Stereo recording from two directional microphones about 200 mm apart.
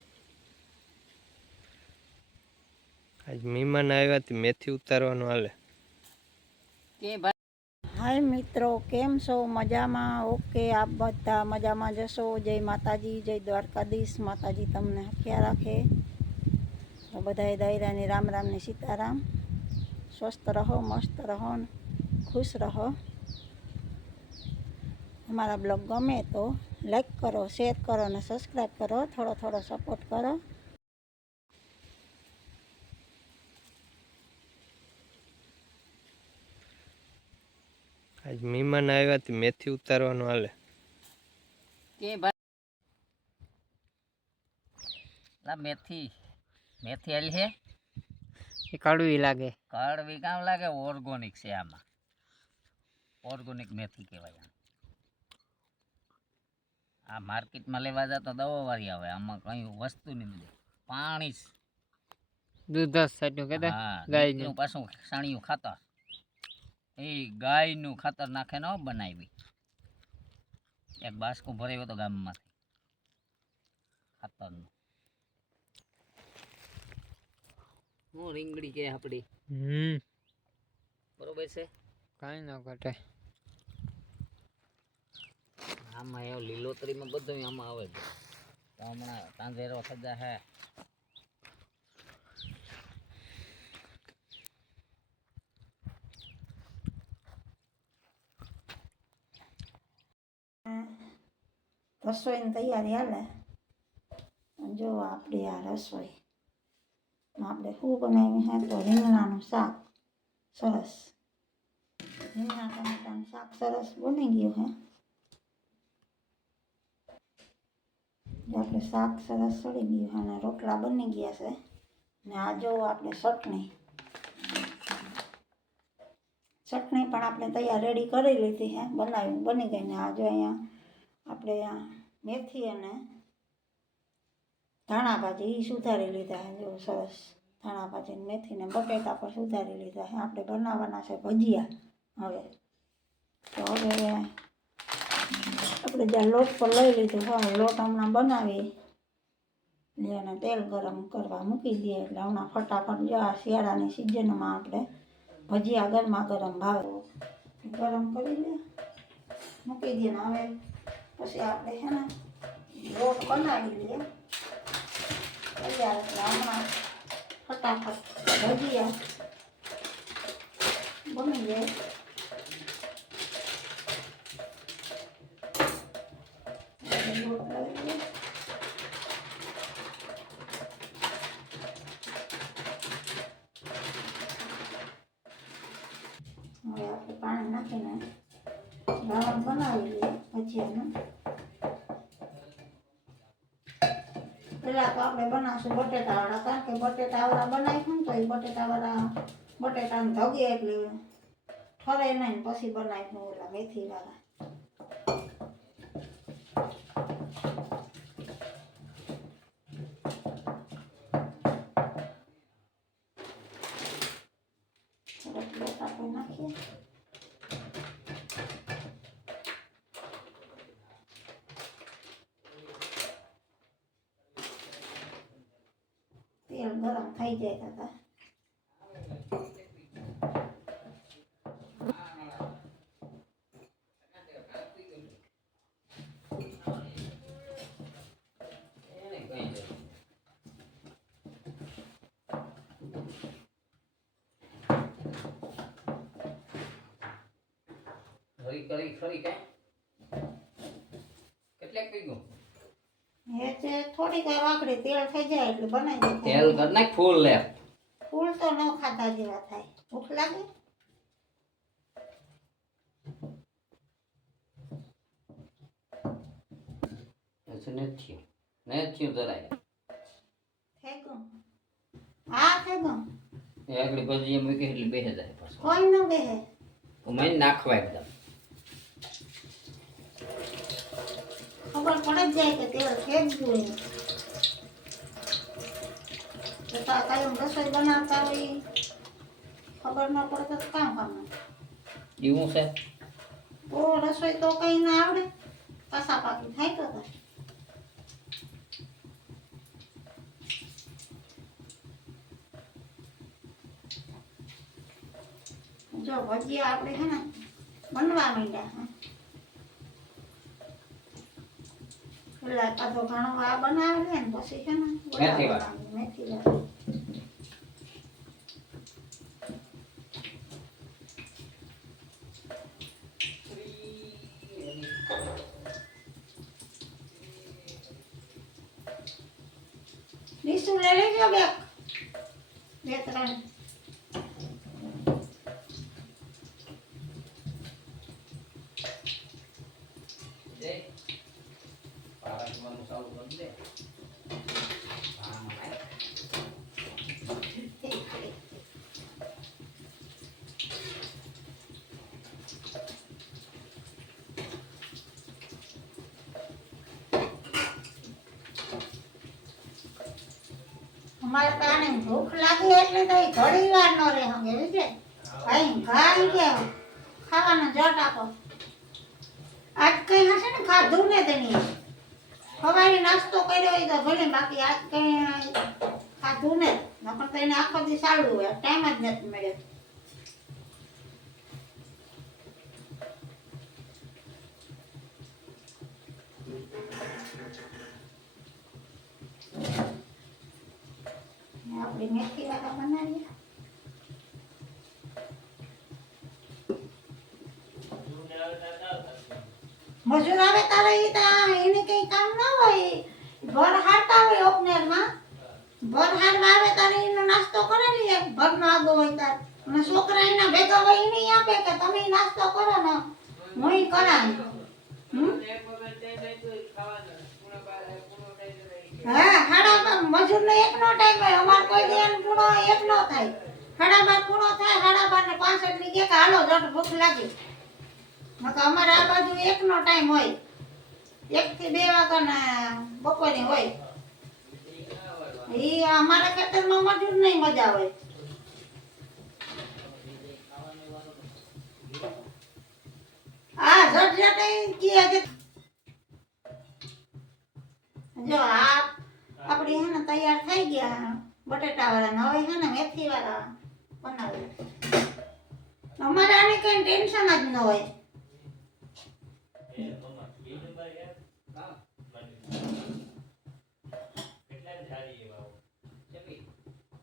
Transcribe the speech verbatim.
આજ મહેમાન આવ્યા થી મેથી ઉતારવાનું હાલે કે ભાઈ હાય મિત્રો કેમ છો મજામાં ઓકે આપ બધા મજામાં જશો જય માતાજી જય દ્વારકાધીશ માતાજી તમને હખ્યા રાખે તો બધાય દાયરાની રામ રામ ને સીતારામ સ્વસ્થ રહો મસ્ત રહો ખુશ રહો हमारा ब्लॉग गमे तो लाइक करो शेयर करो ने सब्सक्राइब करो थोड़ो थोड़ो सपोर्ट करो आज मेहमान आया थी मेथी उतारवानुं हाले के भाई ला मेथी मेथी आली है ये कड़वी लागे कड़वी काम लागे ऑर्गेनिक से आमा ऑर्गेनिक मेथी कहेवाय आ मार्केट में लेवा जाता दवा वाली आवे आमा कई वस्तु नहीं मिले पानी दूध साटू के गाय नु पाछो साणियो खातर ए गाय नु खातर नाखे न बनावी एक बास्को भरेવો तो गाम में खातर नु હું રીંગડી કે આપડી હમ બરોબર છે કાઈ ન ઘટે आमा यो लीलोतरी में बधुं आमा आवे छे तो हमणा तांजेरो थजा है रसोई तैयारी हाले जो आपणी आ रसोई आपणे शू बनाव्युं है तो રીંગણાનું શાક सरस રીંગણા ટમેટાનું શાક सरस बनी गयुं है આપણે શાક સરસ સડી ગયું અને રોટલા બની ગયા છે ને આ જો આપણે ચટણી ચટણી પણ આપણે તૈયાર રેડી કરી લીધી છે બનાવી બની ગઈ ને આ જો અહીંયા આપણે આ મેથી અને ધાણા ભાજી એ સુધારી લીધા છે જો સરસ ધાણા ભાજી મેથી ને બટેટા પર સુધારી લીધા છે આપણે બનાવવાના છે ભજીયા હવે તો હવે આપણે જ્યાં લોટ પર લઈ લીધું હોય લોટ હમણાં બનાવી અને તેલ ગરમ કરવા મૂકી દઈએ એટલે હમણાં ફટાફટ જો આ શિયાળાની સિઝનમાં આપણે ભજીયા ગરમા ગરમ ભાવે ગરમ કરી દઈએ મૂકી દઈએ ને હવે પછી આપણે છે ને લોટ બનાવી લઈએ તૈયાર એટલે હમણાં ફટાફટ ભજીયા બની જાય હવે આપણે પાણી નાખીને ગરમ બનાવી લઈએ ભજીયાનું પહેલાં તો આપણે બનાવશું બટેટાવાળા કારણ કે બટેટાવાળા બનાવીશું તો એ બટેટાવાળા બટેટાને ધગે એટલે ઠરે નહીં પછી બનાવીશું ઓલા મેથીવાળા तेल गरम थी जाए दादा હરી કરી ખરી કાંઈ કેટલાક પી ગયું એ છે થોડી કઈ વાકડી તેલ થઈ જાય એટલે બનાવી દે તેલ કર નાખ ફૂલ લે ફૂલ તો ન ખાતા જેવા થાય ભૂખ લાગે ऐसे नहीं नहीं જરાય ફેંકો હા ફેંકો એ આગળ ભજીયા મૂકે એટલે બેહે જાય પાછો કોઈ ન બેહે તો મેં નાખવા એકદમ ખબર પડે જાય કે તેલ ફેંકવું તો તા કાયમ રસોઈ બનાવતા હોય ખબર ન પડે તો કામ કરવાનું એવું છે તો રસોઈ તો કઈ ના આવડે પાસા પાકી થાય તો જો ભજીયા આપણે છે ને બનવા માંડ્યા પેલા કાદો ઘણો આ બનાવે ને પછી છે ને મેથી વાળી મેથી વાળી ડીશું લઈ લેજો બે બે ત્રણ हमारे पाने भूख लगी એટલે તો ઘડી વાર ન રહે હંગે વિજે ભાઈ ખાઈ કે ખાવાનો જટ આપો આજ કઈ હશે ને ખાધું ને તેની સવારે નાસ્તો કર્યો હોય તો ભલે બાકી આજ કઈ ખાધું ને નકર તો એને આખો દી સાડું હોય ટાઈમ જ નથી મળ્યો આપણી મેથી વાળા બનાવીએ મજૂર આવે તારે એને કઈ કામ ના હોય ભર હારતા હોય ઓપનેરમાં ભર હારવા આવે તારે એનો નાસ્તો કરેલી એક ભર નો આગો હોય તાર અને છોકરા એના ભેગા હોય નહીં આપે કે તમે નાસ્તો કરો ને હું કરાય હા હાડા મજૂર ને એક નો ટાઈમ હોય અમાર કોઈ દેન પૂરો એક નો થાય હાડા બાર પૂરો થાય હાડા બાર ને પાંસઠ ની કે હાલો જટ ભૂખ લાગી નકા અમાર આ બાજુ એક નો ટાઈમ હોય એક થી બે વાગ્યા બપોરે હોય ઈ અમારા ખેતરમાં મજૂર નહીં મજા હોય આ જટ જટ કે આજે જો આ આપડી હે ને તૈયાર થઈ ગયા બટેટા વાળા હવે હે ને મેથી વાળા બનાવી અમારે આની કઈ ટેન્શન જ ન હોય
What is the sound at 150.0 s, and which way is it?
Speech, 5° left (ahead or behind).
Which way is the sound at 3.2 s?
5° right (ahead or behind).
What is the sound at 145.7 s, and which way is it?
Speech, 30° right (ahead or behind).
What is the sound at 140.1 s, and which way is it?
Speech, 5° left (ahead or behind).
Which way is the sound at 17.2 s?
Centre (ahead or behind).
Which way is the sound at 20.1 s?
Centre (ahead or behind).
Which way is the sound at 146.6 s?
5° left (ahead or behind).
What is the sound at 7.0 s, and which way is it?
Speech, 5° left (ahead or behind).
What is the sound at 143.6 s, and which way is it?
Speech, 5° left (ahead or behind).